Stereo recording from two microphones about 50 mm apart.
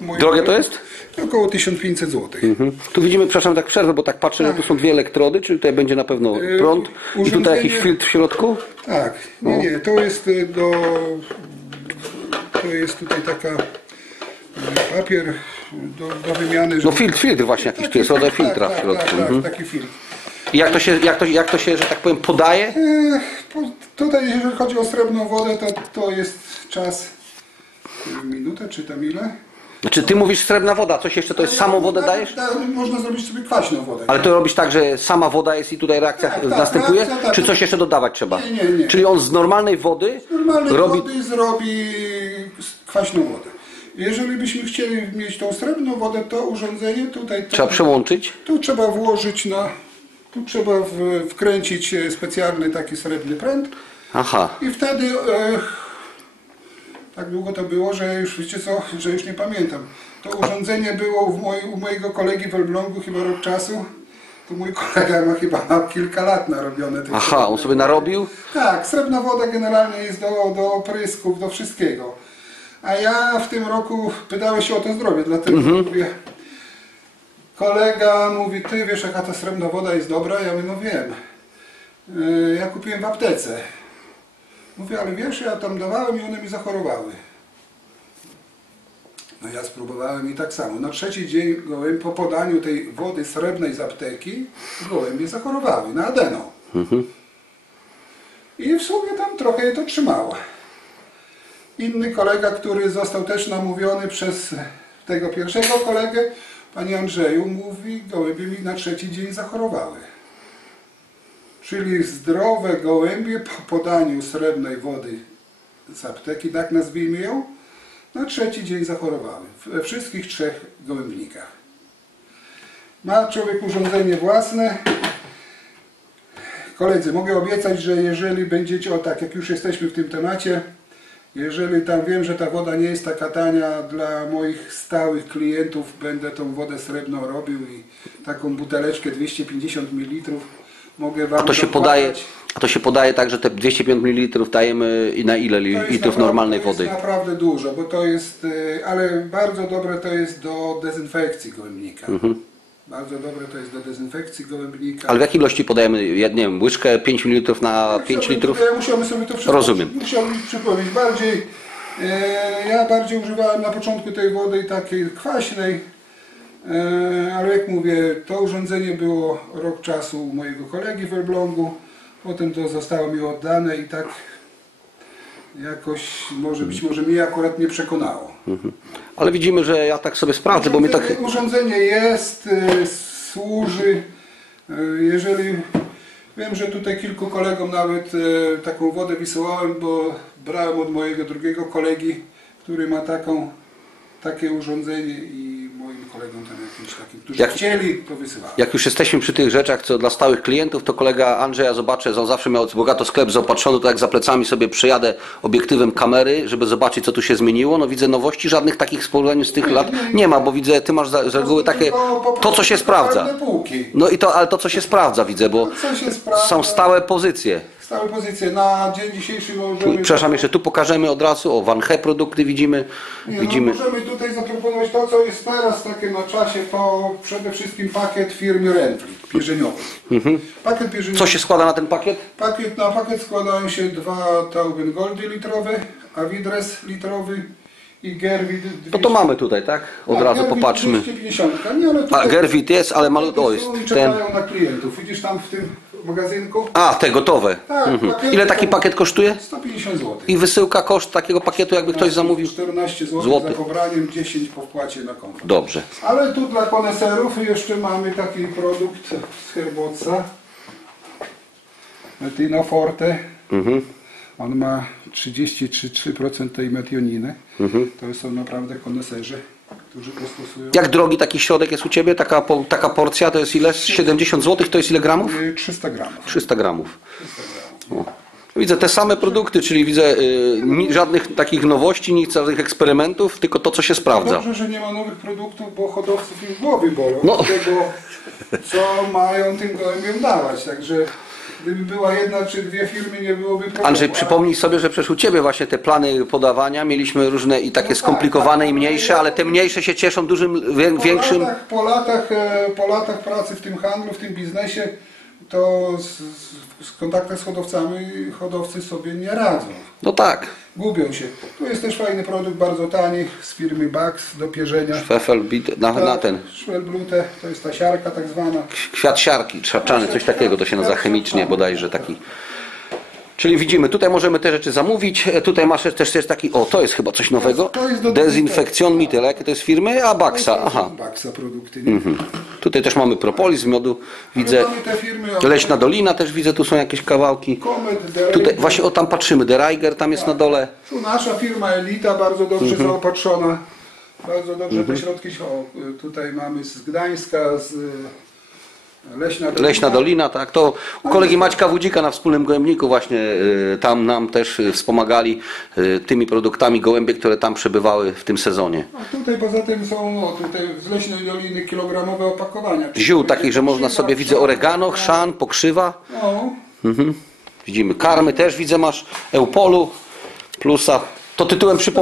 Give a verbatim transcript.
Drogie to jest? Około tysiąc pięćset złotych. Mhm. Tu widzimy, przepraszam, tak przerwę, bo tak patrzę, tak. że tu są dwie elektrody, czyli tutaj będzie na pewno prąd yy, i tutaj jakiś filtr w środku? Tak, nie, nie, to jest do... to jest tutaj taka papier do, do wymiany. No filtr, filtr właśnie jakiś, tu jest rodzaj filtra tak, w środku. Tak, tak, mhm. taki filtr. I jak to się, jak to, jak to się, że tak powiem, podaje? Yy, po, tutaj jeżeli chodzi o srebrną wodę, to, to jest czas minutę czy tam ile? Znaczy ty mówisz srebrna woda, coś jeszcze to jest samą wodę dajesz? Da, da, można zrobić sobie kwaśną wodę. Ale to robisz tak, że sama woda jest i tutaj reakcja tak, następuje? Tak, tak, czy coś jeszcze dodawać trzeba? Nie, nie, nie. Czyli on z normalnej wody z normalnej robi... wody zrobi kwaśną wodę. Jeżeli byśmy chcieli mieć tą srebrną wodę, to urządzenie tutaj... Trzeba to, przełączyć? Tu trzeba włożyć na... Tu trzeba w, wkręcić specjalny taki srebrny pręt. Aha. I wtedy... E, tak długo to było, że już wiecie co, że już nie pamiętam. To urządzenie było w moj, u mojego kolegi w Elblągu chyba rok czasu. To mój kolega ma chyba ma kilka lat narobione. Aha, on sobie narobił? Tak, srebrna woda generalnie jest do, do oprysków, do wszystkiego. A ja w tym roku pytałem się o to zdrowie, dlatego mm-hmm. mówię, kolega mówi, ty wiesz jaka ta srebrna woda jest dobra? Ja mówię, no wiem. Yy, ja kupiłem w aptece. Mówię, ale wiesz, ja tam dawałem i one mi zachorowały. No ja spróbowałem i tak samo. Na trzeci dzień gołębie, po podaniu tej wody srebrnej z apteki, gołębie zachorowały na adeno. Mhm. I w sumie tam trochę je to trzymało. Inny kolega, który został też namówiony przez tego pierwszego kolegę, panie Andrzeju, mówi, gołębie mi na trzeci dzień zachorowały. Czyli zdrowe gołębie po podaniu srebrnej wody z apteki, tak nazwijmy ją, na trzeci dzień zachorowały. We wszystkich trzech gołębnikach. Ma człowiek urządzenie własne. Koledzy, mogę obiecać, że jeżeli będziecie, o tak, jak już jesteśmy w tym temacie, jeżeli tam wiem, że ta woda nie jest taka tania, dla moich stałych klientów będę tą wodę srebrną robił i taką buteleczkę dwieście pięćdziesiąt mililitrów mogę wam a to się podaje, A to się podaje tak, że te dwieście pięć mililitrów dajemy i na ile litrów normalnej wody? To jest naprawdę dużo, bo to jest, ale bardzo dobre to jest do dezynfekcji gołębnika. Mhm. Bardzo dobre to jest do dezynfekcji gołębnika. Ale w jakiej ilości podajemy, ja nie wiem, łyżkę pięć mililitrów na ja pięć litrów? Ja musiałbym sobie to przypomnieć. Rozumiem. Musiałbym przypomnieć. Bardziej, e, ja bardziej używałem na początku tej wody takiej kwaśnej, e, ale jak mówię, to urządzenie było rok czasu u mojego kolegi w Elblągu, potem to zostało mi oddane i tak jakoś, może być może mnie akurat nie przekonało. Mhm. Ale widzimy, że ja tak sobie sprawdzę, bo mnie tak... Urządzenie jest, y, służy, y, jeżeli... Wiem, że tutaj kilku kolegom nawet y, taką wodę wysyłałem, bo brałem od mojego drugiego kolegi, który ma taką takie urządzenie i moim kolegom tam jakimś takim, którzy jak, chcieli, to wysyłali. Jak już jesteśmy przy tych rzeczach, co dla stałych klientów, to kolega Andrzeja zobaczę, on zawsze miał bogato sklep zaopatrzony, to jak za plecami sobie przyjadę obiektywem kamery, żeby zobaczyć, co tu się zmieniło. No widzę nowości, żadnych takich w porównaniu z tych nie, lat nie, nie ma, bo widzę, ty masz z reguły takie, to co się sprawdza. No i to, ale to co się sprawdza widzę, bo sprawdza, są stałe pozycje. Stałe pozycje. Na dzień dzisiejszy możemy... Przepraszam, jeszcze tu pokażemy od razu, o Van He produkty widzimy. Nie, widzimy. No, możemy tutaj zaproponować to, co jest teraz takie na czasie, to przede wszystkim pakiet firmy Renfri, pierzeniowy. Mhm. Pakiet pierzeniowy. Co się składa na ten pakiet? Pakiet na pakiet składają się dwa Tauben Goldy litrowe, Avidres litrowy i Gerwit dwieście. No to mamy tutaj, tak? Od tak, razu Gerwit popatrzmy. dwieście pięćdziesiąt. Nie, ale A Gerwit jest, ale malutko jest. I czekają ten... na klientów. Widzisz tam w tym magazynku? A, te gotowe. Tak, mhm. Ile taki pakiet kosztuje? sto pięćdziesiąt złotych. I wysyłka, koszt takiego pakietu, jakby ktoś zamówił? czternaście złotych za pobraniem, dziesięć po wpłacie na konto. Dobrze. Ale tu dla koneserów jeszcze mamy taki produkt z Herboca. Metino Forte. Mhm. On ma trzydzieści trzy przecinek trzy procent tej metioniny. Mhm. To są naprawdę koneserzy, którzy to stosują. Jak drogi taki środek jest u Ciebie? Taka, po, taka porcja to jest ile? siedemdziesiąt złotych to jest ile gramów? trzysta gramów. trzysta gramów. trzysta gramów. Widzę te same produkty, czyli widzę y, ni, żadnych takich nowości, nic, żadnych eksperymentów, tylko to, co się sprawdza. Dobrze, że nie ma nowych produktów, bo hodowców im głowy bolą. No. Tego, co mają tym gołębiom dawać. Także gdyby była jedna czy dwie firmy, nie byłoby problemu. Andrzej, przypomnij sobie, że przecież u Ciebie właśnie te plany podawania mieliśmy różne i takie no skomplikowane tak, tak, i mniejsze, ale te mniejsze się cieszą dużym, większym... Po latach, po latach, po latach pracy w tym handlu, w tym biznesie, to z, z, z kontaktach z hodowcami hodowcy sobie nie radzą. No tak. Gubią się. Tu jest też fajny produkt, bardzo tani, z firmy Bax do pierzenia. Schwefelbit na, na ten. Schwefelblute, to jest ta siarka tak zwana. Kwiat siarki, trzaczany, coś takiego, to się nazywa chemicznie bodajże taki. Czyli widzimy, tutaj możemy te rzeczy zamówić, tutaj masz też jest taki, o to jest chyba coś nowego, to jest, to jest Dezynfekcjon Mittel, jakie to jest firmy? A Baxa, aha. Baxa produkty, nie? Mhm. Tutaj też mamy propolis z miodu, widzę, Leśna Dolina też widzę, tu są jakieś kawałki. Tutaj właśnie, o tam patrzymy, De Reiger tam jest na dole. Tu nasza firma Elita, bardzo dobrze mhm. zaopatrzona, bardzo dobrze mhm. te środki, o, tutaj mamy z Gdańska, z... Leśna Dolina. Leśna Dolina, tak. To u kolegi Maćka Wudzika na wspólnym gołębniku właśnie y, tam nam też wspomagali y, tymi produktami gołębie, które tam przebywały w tym sezonie. A tutaj poza tym są no, tutaj z Leśnej Doliny kilogramowe opakowania. Ziół takich, że można sobie, widzę oregano, chrzan, pokrzywa. No. Mhm. Widzimy karmy też, widzę masz Eupolu, plusa. To tytułem przypomnę.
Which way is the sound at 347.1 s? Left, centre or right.
Left.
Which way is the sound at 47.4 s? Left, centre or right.
Left.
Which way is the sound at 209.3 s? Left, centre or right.
Left.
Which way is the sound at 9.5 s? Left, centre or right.
Left.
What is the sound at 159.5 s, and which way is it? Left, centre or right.
Speech, centre.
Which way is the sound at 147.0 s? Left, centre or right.
Centre.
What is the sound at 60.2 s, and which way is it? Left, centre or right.
A man's voice, left.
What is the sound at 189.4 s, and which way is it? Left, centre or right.
Speech, left.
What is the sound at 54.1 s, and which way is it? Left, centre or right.
A man's voice, left.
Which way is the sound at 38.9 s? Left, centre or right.
Left.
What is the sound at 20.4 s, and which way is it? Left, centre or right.
Speech, centre.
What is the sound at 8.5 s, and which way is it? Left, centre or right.
Speech, centre.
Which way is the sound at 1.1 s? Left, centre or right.
Centre.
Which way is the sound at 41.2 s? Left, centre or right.
Centre.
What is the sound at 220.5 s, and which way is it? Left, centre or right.
Speech, centre.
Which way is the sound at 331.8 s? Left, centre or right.
Centre.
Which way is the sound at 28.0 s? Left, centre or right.
Left.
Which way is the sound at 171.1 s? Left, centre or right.
Right.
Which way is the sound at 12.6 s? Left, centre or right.
Left.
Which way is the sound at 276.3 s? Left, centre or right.
Centre.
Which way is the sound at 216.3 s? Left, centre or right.
Centre.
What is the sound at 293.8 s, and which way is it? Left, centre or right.
A man's voice, centre.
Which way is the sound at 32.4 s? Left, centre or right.
Centre.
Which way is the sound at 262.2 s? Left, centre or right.
Left.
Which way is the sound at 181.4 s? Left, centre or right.
Centre.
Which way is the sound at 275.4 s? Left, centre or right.
Left.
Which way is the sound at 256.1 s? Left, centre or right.
Left.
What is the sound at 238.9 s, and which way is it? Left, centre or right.
Speech, left.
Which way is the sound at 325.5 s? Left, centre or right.
Left.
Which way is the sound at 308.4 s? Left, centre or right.
Right.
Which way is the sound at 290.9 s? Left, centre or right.
Centre.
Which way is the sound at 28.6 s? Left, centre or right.
Centre.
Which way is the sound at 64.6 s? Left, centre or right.
Centre.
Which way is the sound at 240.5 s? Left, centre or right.
Left.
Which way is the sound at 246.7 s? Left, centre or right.
Centre.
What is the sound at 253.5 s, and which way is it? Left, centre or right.
A man's voice, left.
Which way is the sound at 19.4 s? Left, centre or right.
Centre.